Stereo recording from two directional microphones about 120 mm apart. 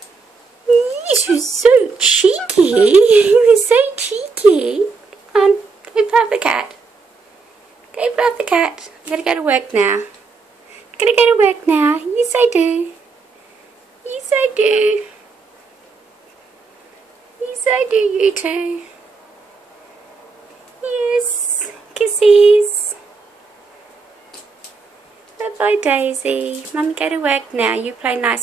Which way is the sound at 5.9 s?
5° right (ahead or behind).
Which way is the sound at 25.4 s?
15° right (ahead or behind).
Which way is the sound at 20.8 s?
10° right (ahead or behind).